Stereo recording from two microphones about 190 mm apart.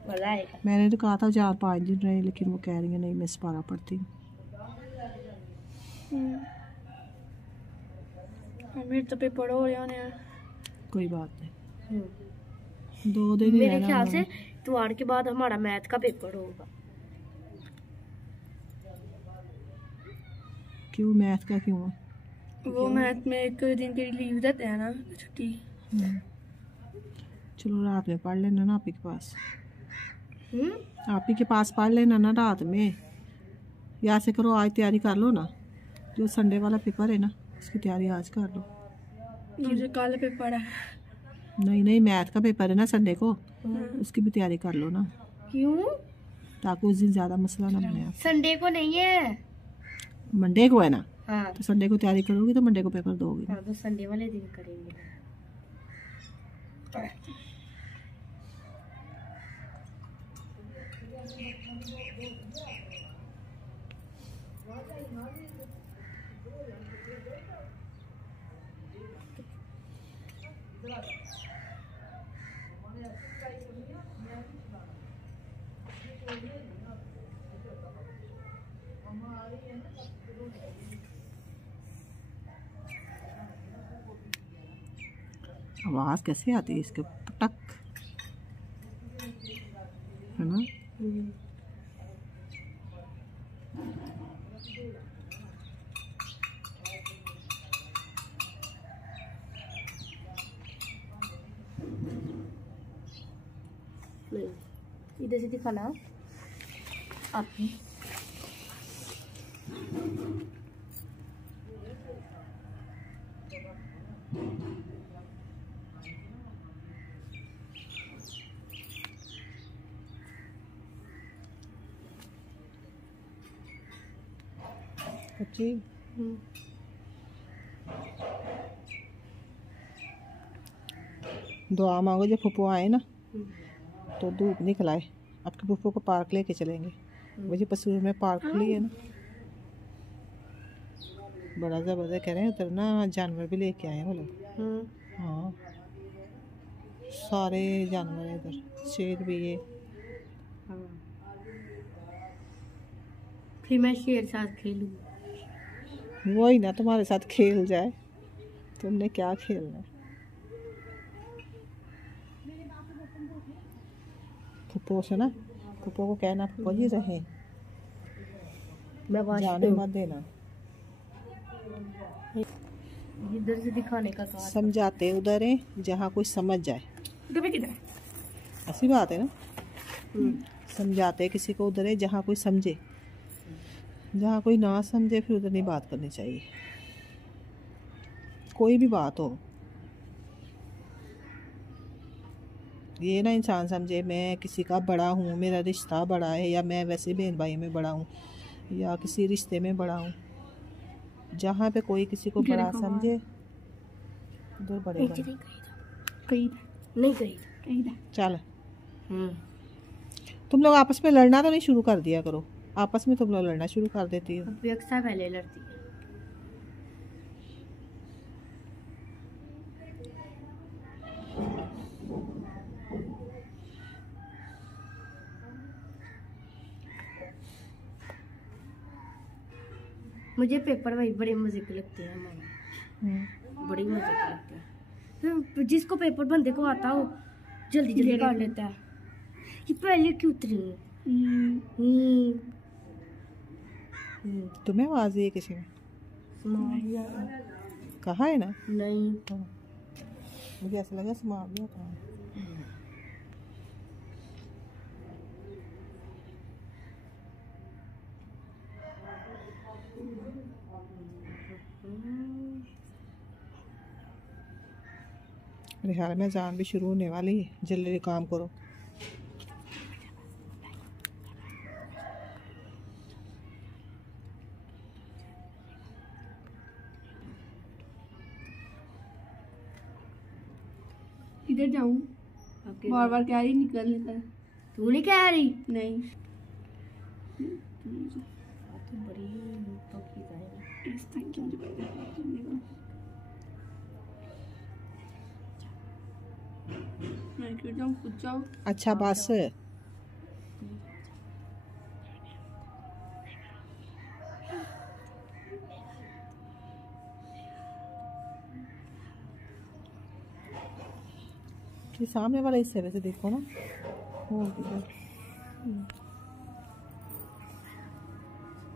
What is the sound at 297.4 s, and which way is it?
A woman's voice, 5° left (ahead or behind).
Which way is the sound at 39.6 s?
10° left (ahead or behind).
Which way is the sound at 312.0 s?
10° right (ahead or behind).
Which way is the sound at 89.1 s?
65° left (ahead or behind).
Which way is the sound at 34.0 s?
Centre (ahead or behind).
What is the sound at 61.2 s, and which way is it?
Bird, 60° left (ahead or behind).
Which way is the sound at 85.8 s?
Centre (ahead or behind).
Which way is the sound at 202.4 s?
5° left (ahead or behind).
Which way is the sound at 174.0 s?
20° left (ahead or behind).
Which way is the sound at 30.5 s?
10° left (ahead or behind).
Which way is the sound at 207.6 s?
Centre (ahead or behind).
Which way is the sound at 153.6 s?
10° left (ahead or behind).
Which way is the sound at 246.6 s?
10° left (ahead or behind).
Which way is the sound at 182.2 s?
Centre (ahead or behind).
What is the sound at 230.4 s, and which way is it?
Speech, 15° left (ahead or behind).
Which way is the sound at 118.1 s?
45° left (ahead or behind).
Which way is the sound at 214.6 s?
15° left (ahead or behind).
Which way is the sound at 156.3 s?
Centre (ahead or behind).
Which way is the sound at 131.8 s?
5° right (ahead or behind).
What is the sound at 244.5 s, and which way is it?
A woman's voice, centre (ahead or behind).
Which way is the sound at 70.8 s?
65° left (ahead or behind).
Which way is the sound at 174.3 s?
Centre (ahead or behind).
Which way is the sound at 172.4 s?
20° left (ahead or behind).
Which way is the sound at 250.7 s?
15° right (ahead or behind).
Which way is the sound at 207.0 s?
15° left (ahead or behind).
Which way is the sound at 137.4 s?
5° right (ahead or behind).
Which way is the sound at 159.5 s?
5° right (ahead or behind).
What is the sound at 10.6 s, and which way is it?
Cat, centre (ahead or behind).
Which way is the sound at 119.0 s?
20° right (ahead or behind).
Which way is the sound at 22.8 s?
10° left (ahead or behind).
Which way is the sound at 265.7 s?
Centre (ahead or behind).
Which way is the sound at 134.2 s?
5° right (ahead or behind).